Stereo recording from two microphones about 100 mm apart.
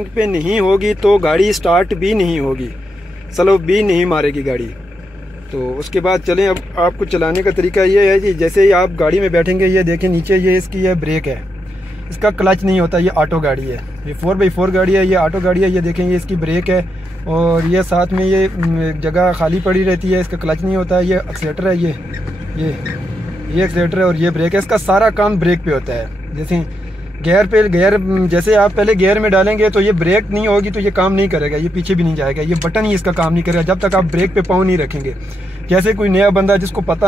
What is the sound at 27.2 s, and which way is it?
Speech, 5° right (ahead or behind).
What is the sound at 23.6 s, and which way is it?
Speech, 5° right (ahead or behind).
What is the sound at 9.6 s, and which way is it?
Speech, 25° right (ahead or behind).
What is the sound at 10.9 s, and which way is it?
Speech, 10° right (ahead or behind).